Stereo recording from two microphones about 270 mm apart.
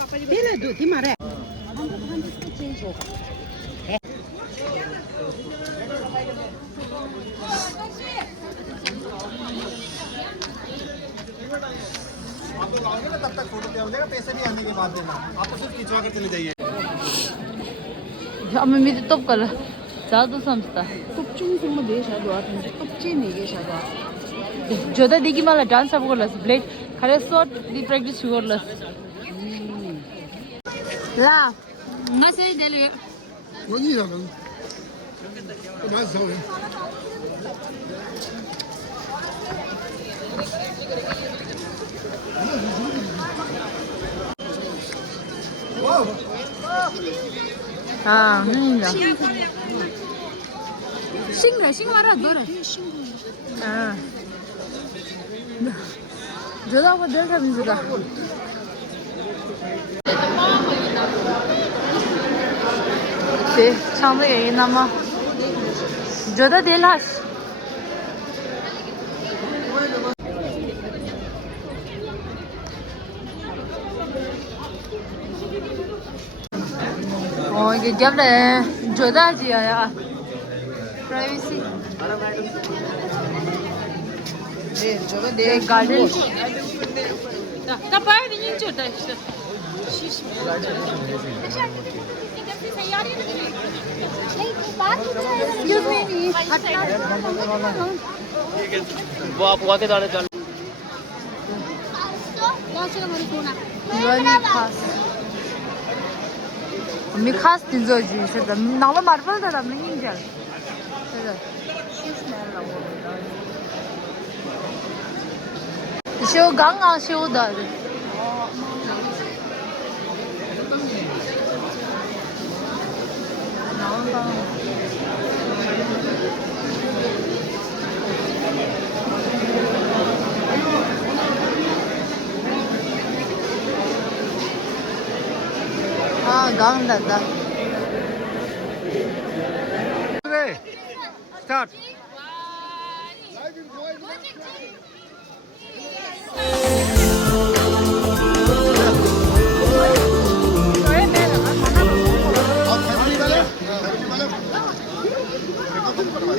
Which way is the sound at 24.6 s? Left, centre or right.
Centre.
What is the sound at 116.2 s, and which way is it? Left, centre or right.
Speech, centre.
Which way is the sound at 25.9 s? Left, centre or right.
Centre.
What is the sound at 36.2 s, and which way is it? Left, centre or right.
Speech, left.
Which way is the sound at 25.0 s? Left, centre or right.
Centre.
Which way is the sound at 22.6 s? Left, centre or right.
Centre.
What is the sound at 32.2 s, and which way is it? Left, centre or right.
A woman's voice, left.